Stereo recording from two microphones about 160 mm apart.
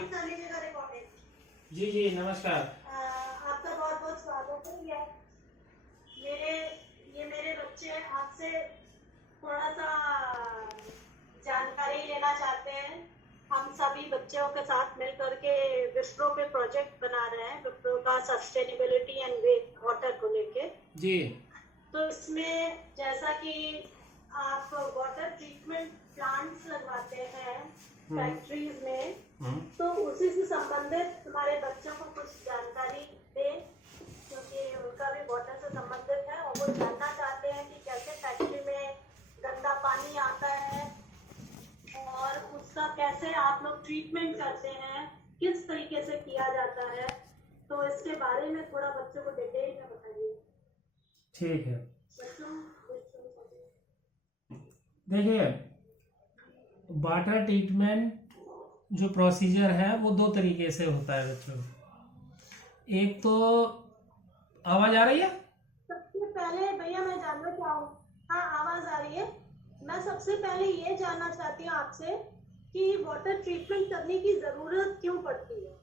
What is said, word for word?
जी जी नमस्कार। आपका बहुत बहुत स्वागत है। ये मेरे ये मेरे बच्चे आपसे थोड़ा सा जानकारी लेना चाहते हैं। हम सभी बच्चों के साथ मिलकर के विप्रो पे प्रोजेक्ट बना रहे हैं, विप्रो का सस्टेनेबिलिटी एंड वाटर को लेके। जी तो इसमें जैसा कि आप वाटर ट्रीटमेंट प्लांट्स लगवाते हैं फैक्ट्रीज में, तो उसी से संबंधित हमारे बच्चों को कुछ जानकारी दें, क्योंकि उनका भी वाटर से संबंधित है और वो जानना चाहते हैं कि कैसे फैक्ट्री में गंदा पानी आता है और उसका कैसे आप लोग ट्रीटमेंट करते हैं, किस तरीके से किया जाता है। तो इसके बारे में थोड़ा बच्चों को डिटेल में बताइए। ठीक है बच्चों, देखिए वाटर ट्रीटमेंट जो प्रोसीजर है वो दो तरीके से होता है बच्चों। एक तो आवाज आ रही है। सबसे पहले भैया मैं जानना चाहूँ, हाँ आवाज आ रही है। मैं सबसे पहले ये जानना चाहती हूँ आपसे कि वाटर ट्रीटमेंट करने की जरूरत क्यों पड़ती है।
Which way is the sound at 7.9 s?
Centre (ahead or behind).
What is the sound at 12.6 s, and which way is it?
A woman's voice, 20° right (ahead or behind).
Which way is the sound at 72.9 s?
Centre (ahead or behind).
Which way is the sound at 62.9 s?
75° left (ahead or behind).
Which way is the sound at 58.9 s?
65° left (ahead or behind).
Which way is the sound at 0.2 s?
Centre (ahead or behind).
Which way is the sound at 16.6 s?
20° right (ahead or behind).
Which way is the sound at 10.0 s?
Centre (ahead or behind).